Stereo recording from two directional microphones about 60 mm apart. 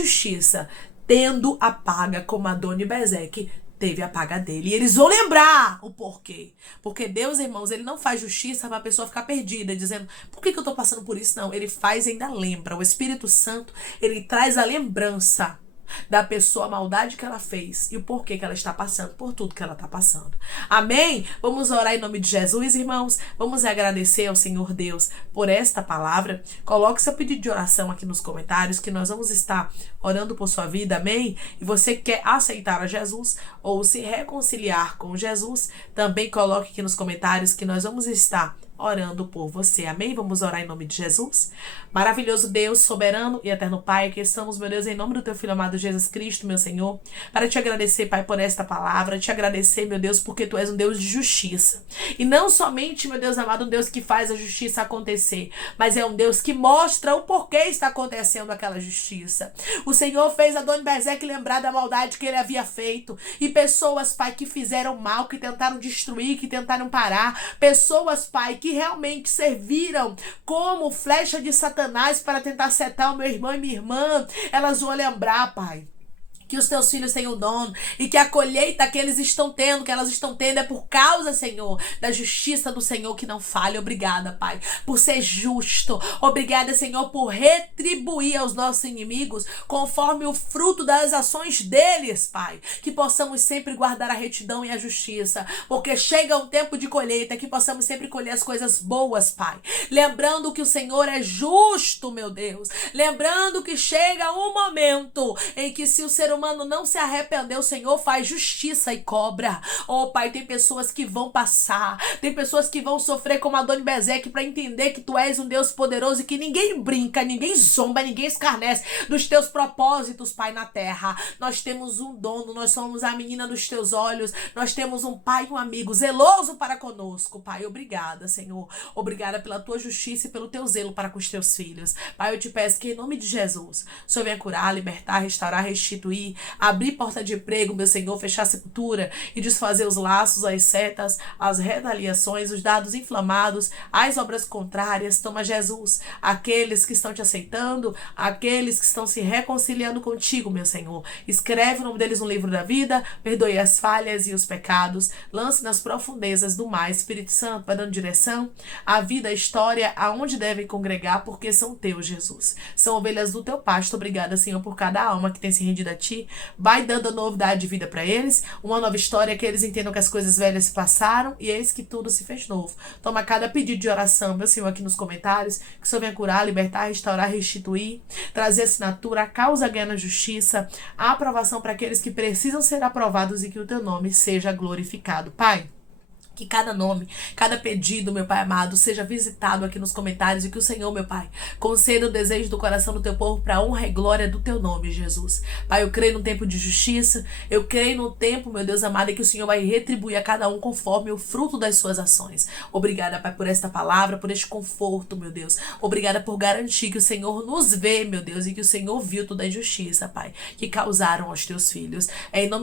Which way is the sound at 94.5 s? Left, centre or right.
Right.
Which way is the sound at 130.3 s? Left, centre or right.
Centre.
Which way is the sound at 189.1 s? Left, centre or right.
Right.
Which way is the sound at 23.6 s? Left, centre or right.
Right.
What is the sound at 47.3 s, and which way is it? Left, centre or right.
A woman's voice, right.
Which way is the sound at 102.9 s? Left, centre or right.
Right.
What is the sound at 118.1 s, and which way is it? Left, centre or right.
Speech, right.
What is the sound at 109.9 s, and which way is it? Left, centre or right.
Speech, right.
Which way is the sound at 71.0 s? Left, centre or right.
Right.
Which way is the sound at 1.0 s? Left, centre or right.
Right.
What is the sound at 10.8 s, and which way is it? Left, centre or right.
Speech, right.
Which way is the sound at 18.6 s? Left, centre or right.
Centre.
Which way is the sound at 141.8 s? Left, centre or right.
Right.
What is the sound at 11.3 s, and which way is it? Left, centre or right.
A woman's voice, right.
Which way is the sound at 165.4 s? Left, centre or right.
Right.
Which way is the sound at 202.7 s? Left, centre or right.
Right.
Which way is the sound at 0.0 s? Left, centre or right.
Right.